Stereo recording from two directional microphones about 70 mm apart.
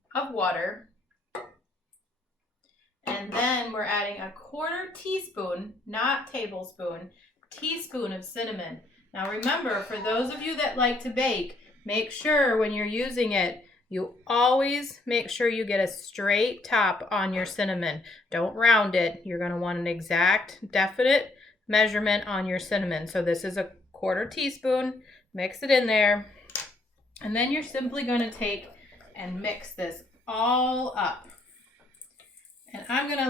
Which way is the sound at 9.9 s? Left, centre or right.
Centre.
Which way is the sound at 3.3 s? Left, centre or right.
Left.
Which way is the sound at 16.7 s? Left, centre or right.
Centre.